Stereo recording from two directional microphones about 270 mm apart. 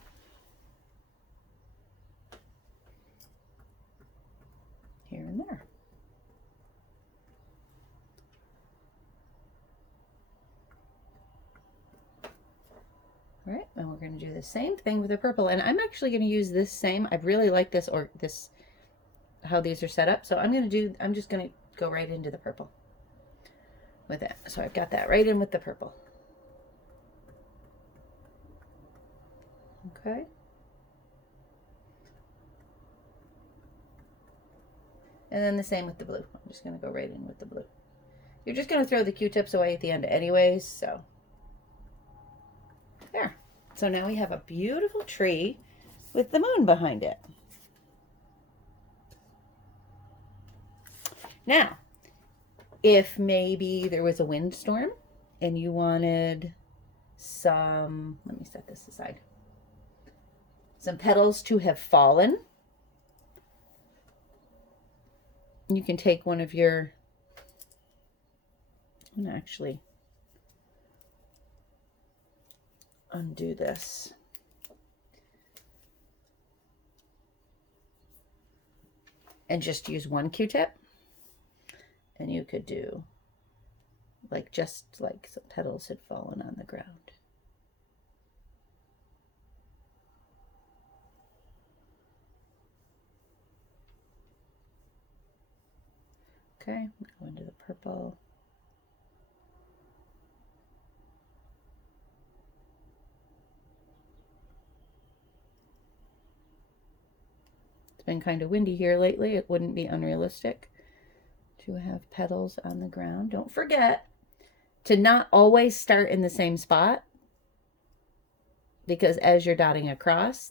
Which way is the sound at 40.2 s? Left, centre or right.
Left.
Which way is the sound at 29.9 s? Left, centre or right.
Left.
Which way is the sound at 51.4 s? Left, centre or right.
Left.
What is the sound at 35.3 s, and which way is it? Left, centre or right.
Speech, left.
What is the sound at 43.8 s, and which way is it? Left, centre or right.
Speech, left.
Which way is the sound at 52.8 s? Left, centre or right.
Left.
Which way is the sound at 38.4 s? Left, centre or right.
Left.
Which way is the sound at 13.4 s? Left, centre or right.
Left.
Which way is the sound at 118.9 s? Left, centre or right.
Left.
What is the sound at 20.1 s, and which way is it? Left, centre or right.
Speech, left.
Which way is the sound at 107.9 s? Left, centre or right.
Left.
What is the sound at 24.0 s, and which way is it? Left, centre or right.
Speech, left.